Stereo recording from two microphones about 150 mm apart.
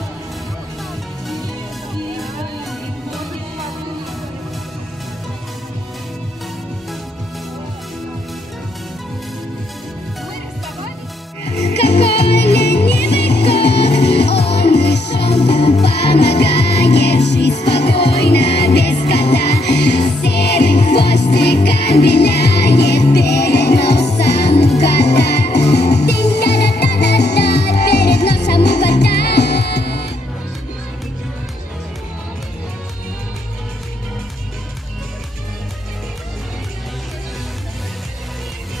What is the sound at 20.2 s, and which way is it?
Music, 90° left.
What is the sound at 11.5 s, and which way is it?
Music, 90° left.